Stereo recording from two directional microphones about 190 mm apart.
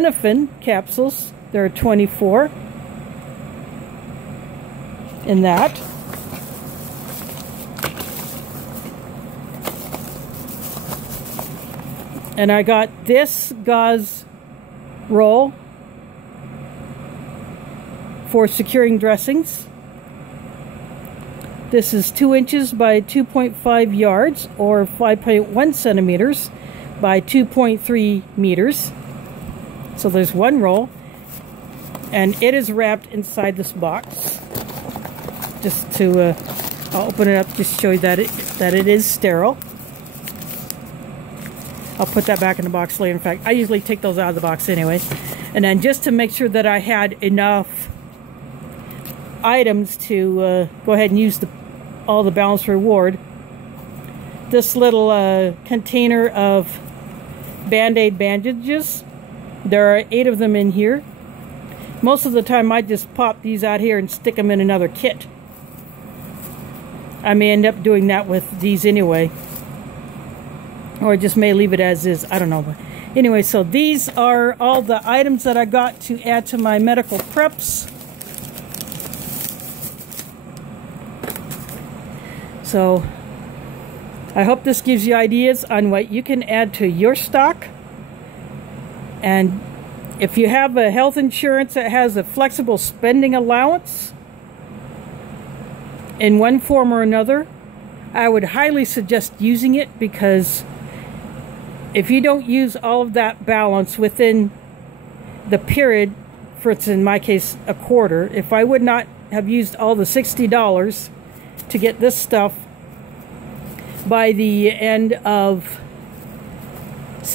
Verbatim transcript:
Phenaphan capsules, there are twenty-four in that. And I got this gauze roll for securing dressings. This is two inches by two point five yards, or five point one centimeters by two point three meters. So there's one roll, and it is wrapped inside this box. Just to, uh, I'll open it up just to show you that it that it is sterile. I'll put that back in the box later. In fact, I usually take those out of the box anyway. And then just to make sure that I had enough items to uh, go ahead and use the all the Balance Reward, this little uh, container of Band-Aid bandages. There are eight of them in here. Most of the time I just pop these out here and stick them in another kit. I may end up doing that with these anyway. Or I just may leave it as is. I don't know. But anyway, so these are all the items that I got to add to my medical preps. So I hope this gives you ideas on what you can add to your stock. And if you have a health insurance that has a flexible spending allowance in one form or another, I would highly suggest using it, because if you don't use all of that balance within the period, for instance, in my case, a quarter, if I would not have used all the sixty dollars to get this stuff by the end of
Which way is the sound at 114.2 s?
10° right (ahead or behind).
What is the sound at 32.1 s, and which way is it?
Speech, 65° right (ahead or behind).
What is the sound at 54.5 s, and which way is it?
Speech, 60° right (ahead or behind).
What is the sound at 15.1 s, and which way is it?
A woman's voice, 65° right (ahead or behind).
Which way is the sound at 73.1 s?
70° right (ahead or behind).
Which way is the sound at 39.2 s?
65° right (ahead or behind).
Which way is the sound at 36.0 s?
70° right (ahead or behind).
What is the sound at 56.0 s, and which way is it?
Speech, 65° right (ahead or behind).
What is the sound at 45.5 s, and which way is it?
Speech, 80° right.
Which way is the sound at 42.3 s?
90° right.